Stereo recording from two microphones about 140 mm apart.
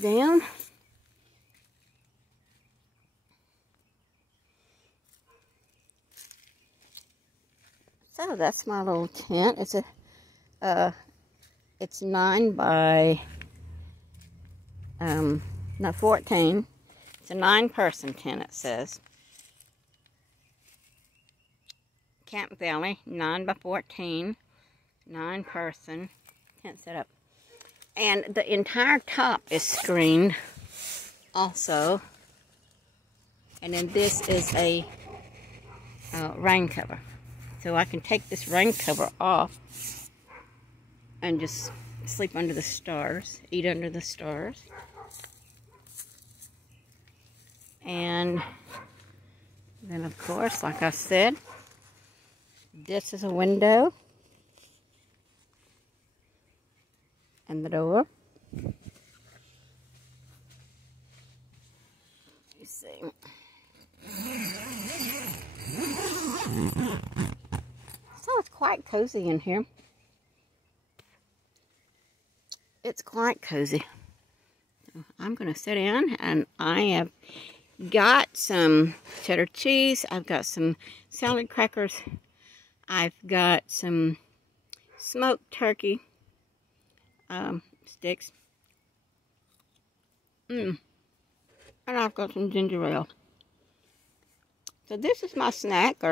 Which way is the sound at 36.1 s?
10° left (ahead or behind).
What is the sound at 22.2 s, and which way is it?
Speech, centre (ahead or behind).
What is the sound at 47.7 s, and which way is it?
Speech, 10° right (ahead or behind).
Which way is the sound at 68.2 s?
45° right (ahead or behind).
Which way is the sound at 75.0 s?
5° left (ahead or behind).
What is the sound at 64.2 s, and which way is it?
Vehicle, 90° right.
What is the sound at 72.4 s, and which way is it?
Speech, 25° right (ahead or behind).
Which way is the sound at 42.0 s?
15° left (ahead or behind).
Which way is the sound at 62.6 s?
20° right (ahead or behind).